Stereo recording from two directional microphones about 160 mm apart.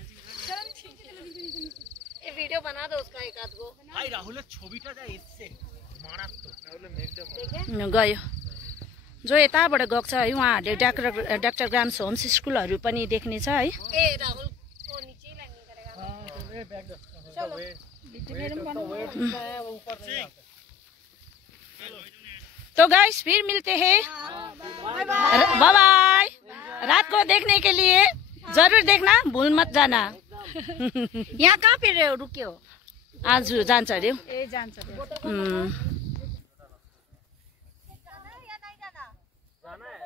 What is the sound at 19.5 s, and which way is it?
Speech, 15° left (ahead or behind).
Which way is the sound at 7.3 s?
5° left (ahead or behind).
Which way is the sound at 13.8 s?
60° right (ahead or behind).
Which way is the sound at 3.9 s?
30° right (ahead or behind).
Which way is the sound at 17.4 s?
15° right (ahead or behind).